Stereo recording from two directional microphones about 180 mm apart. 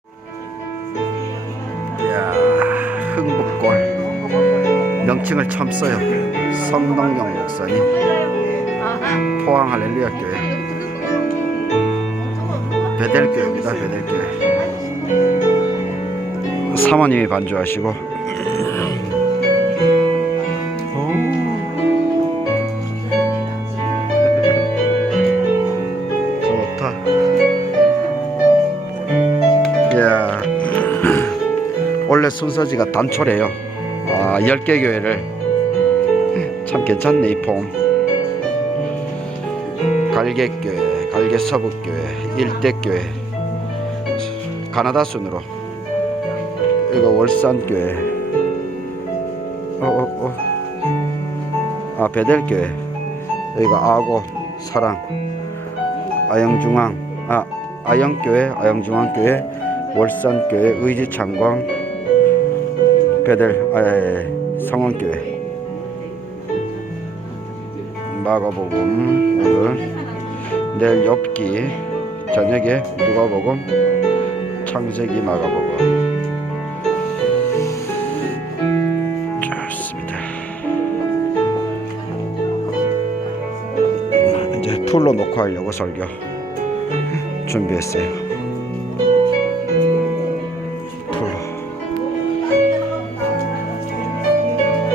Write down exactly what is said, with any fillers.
이야, 흥북골 명칭을 처음 써요. 선동영 목사님, 포항 할렐루야 교회, 베델교회입니다. 베델교회. 사모님이 반주하시고, 좋다. 이야, 원래 순서지가 단초래요. 아, 열 개 교회를. 참 괜찮네, 이 폼. 갈개교회, 갈개서북교회, 일대교회, 가나다 순으로. 이거 월산교회. 어, 어, 어. 아, 베델교회. 여기가 아고, 사랑, 아영중앙, 아, 아영교회, 아영중앙교회, 월산교회, 의지창광, 베델, 아, 예, 성원교회. 마가복음 오늘, 내일 엽기, 저녁에 누가복음, 창세기, 마가복음. 좋습니다. 이제 풀로 녹화하려고 설교 준비했어요. 풀로.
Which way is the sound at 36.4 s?
10° left (ahead or behind).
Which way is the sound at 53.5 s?
20° left (ahead or behind).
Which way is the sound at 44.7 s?
Centre (ahead or behind).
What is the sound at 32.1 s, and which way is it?
Speech, 25° left (ahead or behind).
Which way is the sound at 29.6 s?
10° left (ahead or behind).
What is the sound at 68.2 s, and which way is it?
Speech, 5° left (ahead or behind).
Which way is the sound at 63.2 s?
10° left (ahead or behind).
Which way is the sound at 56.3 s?
5° left (ahead or behind).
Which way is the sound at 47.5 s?
10° left (ahead or behind).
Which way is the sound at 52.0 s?
10° left (ahead or behind).